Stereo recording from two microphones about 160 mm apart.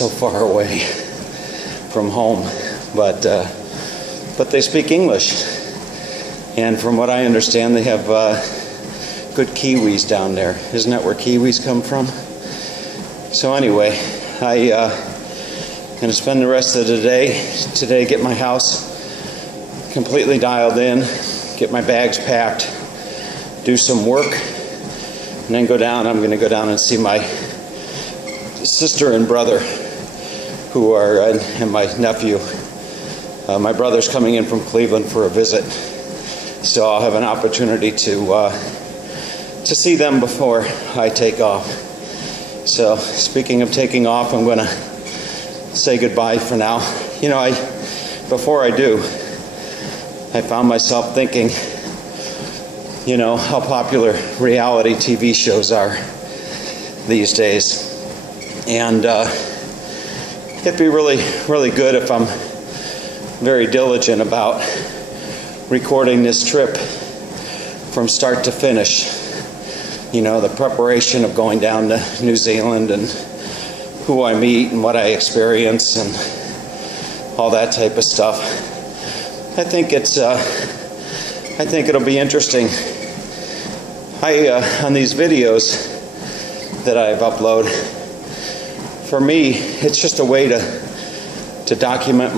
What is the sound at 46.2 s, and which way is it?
A man's voice, 5° left (ahead or behind).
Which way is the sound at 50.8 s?
5° left (ahead or behind).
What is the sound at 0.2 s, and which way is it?
Speech, 5° right (ahead or behind).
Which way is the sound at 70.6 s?
30° left (ahead or behind).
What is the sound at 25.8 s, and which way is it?
A man's voice, centre (ahead or behind).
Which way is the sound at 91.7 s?
5° left (ahead or behind).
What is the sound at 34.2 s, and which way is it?
A man's voice, centre (ahead or behind).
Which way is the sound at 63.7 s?
5° left (ahead or behind).